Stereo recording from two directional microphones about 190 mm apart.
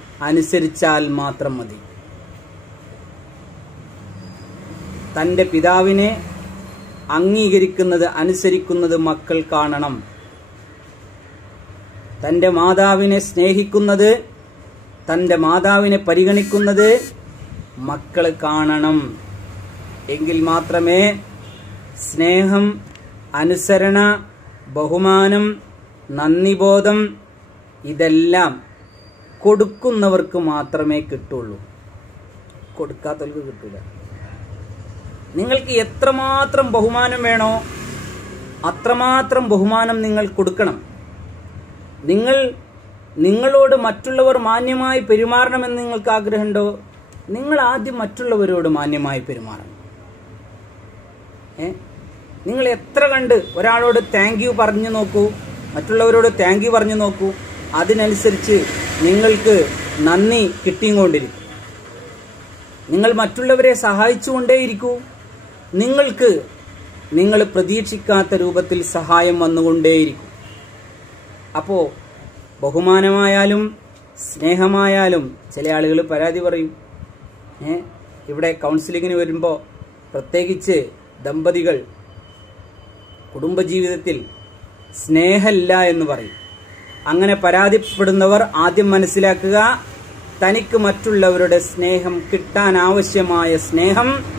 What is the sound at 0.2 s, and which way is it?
Speech, 15° left (ahead or behind).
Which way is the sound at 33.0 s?
15° left (ahead or behind).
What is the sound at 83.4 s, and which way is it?
Speech, 10° left (ahead or behind).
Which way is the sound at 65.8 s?
15° left (ahead or behind).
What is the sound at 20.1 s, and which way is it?
Speech, 15° left (ahead or behind).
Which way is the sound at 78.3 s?
15° left (ahead or behind).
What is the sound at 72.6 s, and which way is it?
Speech, 15° left (ahead or behind).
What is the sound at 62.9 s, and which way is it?
Speech, 15° left (ahead or behind).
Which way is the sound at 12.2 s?
15° left (ahead or behind).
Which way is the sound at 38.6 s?
10° left (ahead or behind).